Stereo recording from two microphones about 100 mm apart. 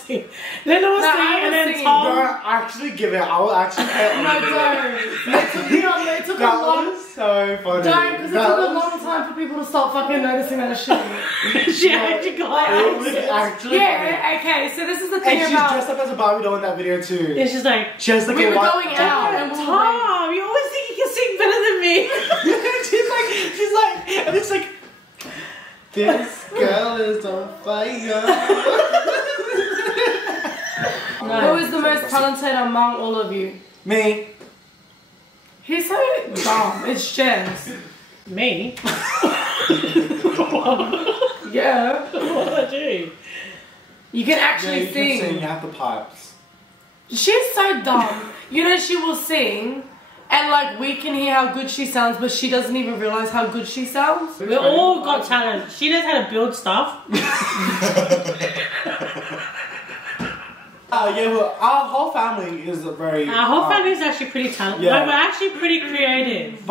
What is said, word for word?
sing. Then I was no, singing, and then Tom. No, actually give it. I will actually pay it. No, don't. It took, you know, it took that a long. Was so funny. Don't, because it took was... a long time for people to stop fucking noticing that shit. She actually got it. Actually yeah. Funny. Okay. So this is the thing and about. And she's dressed up as a Barbie doll in that video too. Yeah, she's like. She has like we a were white going out. And Tom, you always think you can sing better than me. she's like, she's like, and it's like, this girl is on fire. No. Who is the most talented among all of you? Me. He's so dumb. It's Jess. Me? Yeah. What did I do? You can actually yeah, you sing. Can sing. You have the pipes. She's so dumb. You know, she will sing, and like we can hear how good she sounds, but she doesn't even realize how good she sounds. We all got talent. She knows how to build stuff. Uh, yeah, well, our whole family is a very... Our whole uh, family is actually pretty talented. Yeah. Like, we're actually pretty creative.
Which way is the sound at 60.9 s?
5° left (ahead or behind).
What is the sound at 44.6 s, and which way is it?
A man's voice, 10° left (ahead or behind).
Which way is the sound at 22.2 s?
Centre (ahead or behind).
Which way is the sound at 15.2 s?
5° left (ahead or behind).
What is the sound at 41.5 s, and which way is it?
Speech, 10° left (ahead or behind).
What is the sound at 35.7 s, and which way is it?
Speech, 15° left (ahead or behind).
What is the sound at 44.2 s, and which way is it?
Speech, 15° left (ahead or behind).